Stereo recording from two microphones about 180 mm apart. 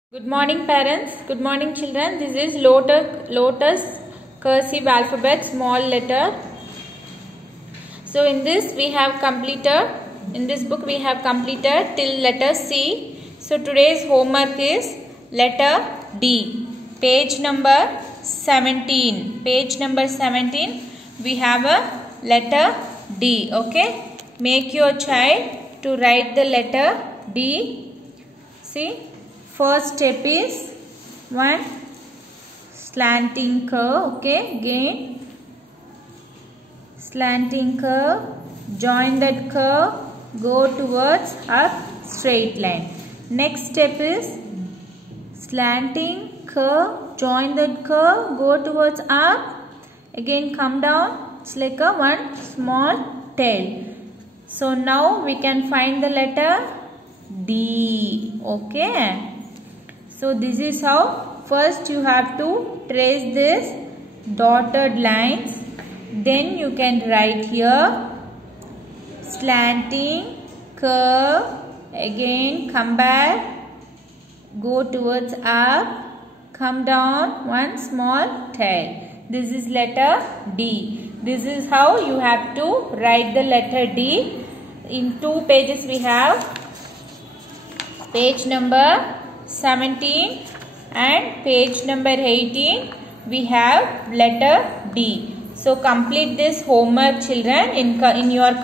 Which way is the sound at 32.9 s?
10° right (ahead or behind).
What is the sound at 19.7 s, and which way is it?
A woman's voice, centre (ahead or behind).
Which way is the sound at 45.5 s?
15° right (ahead or behind).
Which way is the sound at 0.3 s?
10° right (ahead or behind).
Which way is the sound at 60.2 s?
10° right (ahead or behind).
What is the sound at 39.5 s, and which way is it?
A woman's voice, 15° right (ahead or behind).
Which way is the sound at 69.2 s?
15° right (ahead or behind).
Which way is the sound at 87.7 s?
5° right (ahead or behind).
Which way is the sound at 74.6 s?
15° right (ahead or behind).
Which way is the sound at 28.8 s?
5° right (ahead or behind).